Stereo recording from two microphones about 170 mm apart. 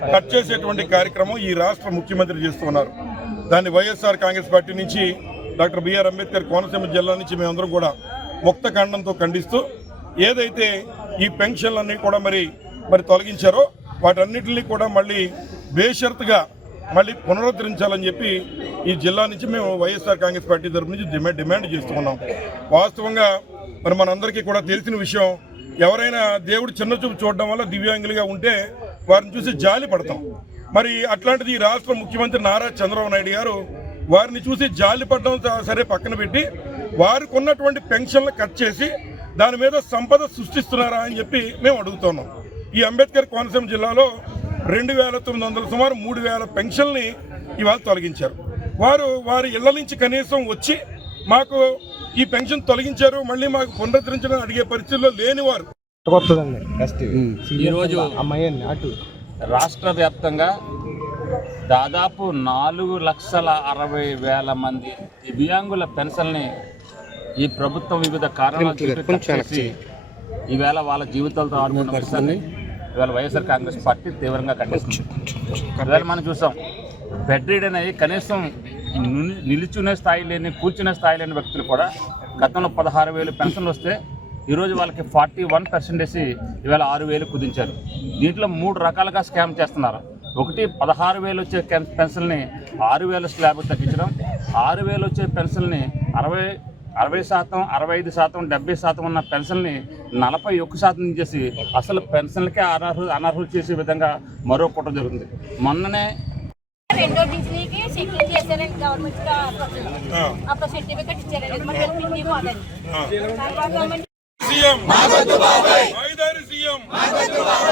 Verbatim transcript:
Cut చేసేటువంటి కార్యక్రమం ఈ రాష్ట్ర ముఖ్యమంత్రి చేస్తున్నారు. దాన్ని వైఎస్ఆర్ కాంగ్రెస్ పార్టీ నుంచి డాక్టర్ బిఆర్ అంబేద్కర్ కోనసీమ జిల్లా నుంచి మేమందరం కూడా ముక్త ఖండంతో ఖండిస్తూ ఏదైతే ఈ పెన్షన్లన్నీ కూడా మరి మరి తొలగించారో వాటన్నిటిని కూడా మళ్ళీ బేషరతుగా మళ్ళీ పునరుద్ధరించాలని చెప్పి ఈ జిల్లా నుంచి మేము వైఎస్ఆర్ కాంగ్రెస్ పార్టీ తరఫు నుంచి డిమాండ్ డిమాండ్ చేస్తున్నాం. వాస్తవంగా మరి మనందరికీ కూడా తెలిసిన విషయం, ఎవరైనా దేవుడు చిన్న చూపు చూడడం వల్ల దివ్యాంగులుగా ఉంటే వారిని చూసి జాలి పడతాం. మరి అట్లాంటిది రాష్ట్ర ముఖ్యమంత్రి నారా చంద్రబాబు నాయుడు గారు వారిని చూసి జాలి పడడం సరే పక్కన పెట్టి వారికి ఉన్నటువంటి పెన్షన్లు కట్ చేసి దాని మీద సంపద సృష్టిస్తున్నారా అని చెప్పి మేము అడుగుతున్నాం. ఈ అంబేద్కర్ కోనసీమ జిల్లాలో రెండు వేల తొమ్మిది వందల సుమారు మూడు వేల పెన్షన్ని ఇవాళ తొలగించారు. వారు వారి ఇళ్ల నుంచి కనీసం వచ్చి మాకు ఈ పెన్షన్ తొలగించారు మళ్ళీ మాకు పునరుద్ధరించడం అడిగే పరిస్థితుల్లో లేనివారు. ఈరోజు రాష్ట్ర వ్యాప్తంగా దాదాపు నాలుగు లక్షల అరవై వేల మంది దివ్యాంగుల పెన్షన్ని ఈ ప్రభుత్వం వివిధ కారణాలు చేసి ఈవేళ వాళ్ళ జీవితాలతో ఆడుకున్న పరిస్థితిని ఇవాళ వైఎస్ఆర్ కాంగ్రెస్ పార్టీ తీవ్రంగా ఖండిస్తుంది. ఇవాళ మనం చూసాం, బెడ్ రీడ్ అనేది కనీసం నిలుచునే స్థాయి లేని కూర్చునే స్థాయి లేని వ్యక్తులు కూడా గతంలో పదహారు వేలు పెన్షన్లు వస్తే ఈరోజు వాళ్ళకి ఫార్టీ వన్ పర్సెంటేజ్ ఇవాళ ఆరు వేలు కుదించారు. దీంట్లో మూడు రకాలుగా స్కామ్ చేస్తున్నారు. ఒకటి, పదహారు వేలు వచ్చే పెన్షన్ని ఆరు వేల స్లాబ్ తగ్గించడం, ఆరు వేలు వచ్చే పెన్షన్ని అరవై అరవై శాతం అరవై ఐదు శాతం డెబ్బై శాతం ఉన్న పెన్షన్ని నలభై ఒక్క శాతం చేసి అసలు పెన్షన్లకే అనర్హు అనర్హులు చేసే విధంగా మరో కుట్ర జరుగుతుంది. మొన్ననే రెండో డిగ్రీకి సెటిల్ చేశారని గవర్నమెంట్ అప్పుడు సర్టిఫికెట్ ఇచ్చారండి. సీఎం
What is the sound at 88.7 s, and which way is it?
A man's voice, 20° right (ahead or behind).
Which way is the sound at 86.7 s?
20° right (ahead or behind).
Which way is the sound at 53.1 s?
25° right (ahead or behind).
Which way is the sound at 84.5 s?
20° right (ahead or behind).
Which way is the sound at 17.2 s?
10° right (ahead or behind).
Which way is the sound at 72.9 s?
30° right (ahead or behind).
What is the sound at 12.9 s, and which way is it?
A man's voice, 10° right (ahead or behind).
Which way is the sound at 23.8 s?
10° right (ahead or behind).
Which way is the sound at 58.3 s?
Centre (ahead or behind).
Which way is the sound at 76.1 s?
25° right (ahead or behind).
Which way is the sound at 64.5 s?
30° right (ahead or behind).